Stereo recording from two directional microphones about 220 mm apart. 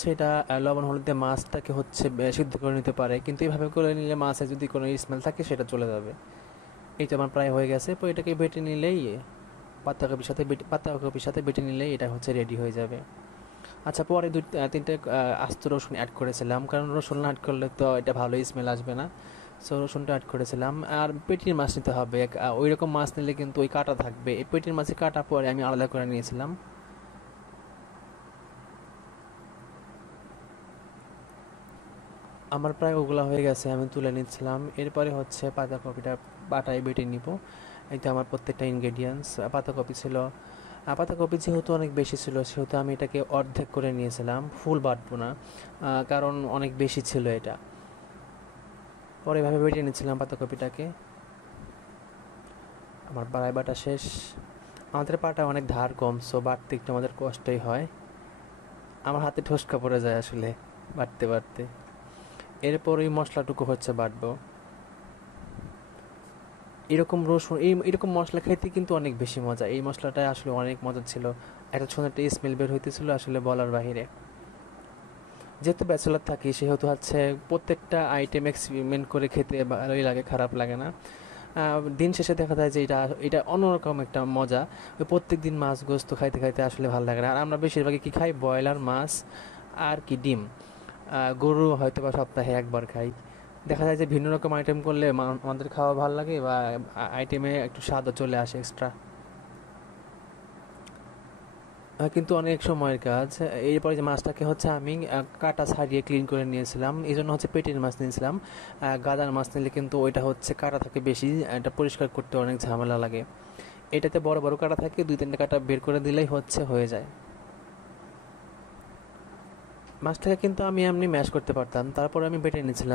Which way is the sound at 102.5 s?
30° left (ahead or behind).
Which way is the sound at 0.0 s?
35° left (ahead or behind).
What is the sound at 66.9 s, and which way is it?
Speech, 35° left (ahead or behind).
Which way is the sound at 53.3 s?
30° left (ahead or behind).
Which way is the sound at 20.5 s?
30° left (ahead or behind).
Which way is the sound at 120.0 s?
30° left (ahead or behind).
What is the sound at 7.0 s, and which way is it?
Speech, 35° left (ahead or behind).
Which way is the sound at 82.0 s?
30° left (ahead or behind).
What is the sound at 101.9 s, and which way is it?
Speech, 35° left (ahead or behind).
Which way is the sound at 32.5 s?
35° left (ahead or behind).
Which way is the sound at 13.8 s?
30° left (ahead or behind).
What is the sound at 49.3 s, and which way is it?
Speech, 40° left (ahead or behind).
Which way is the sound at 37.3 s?
40° left (ahead or behind).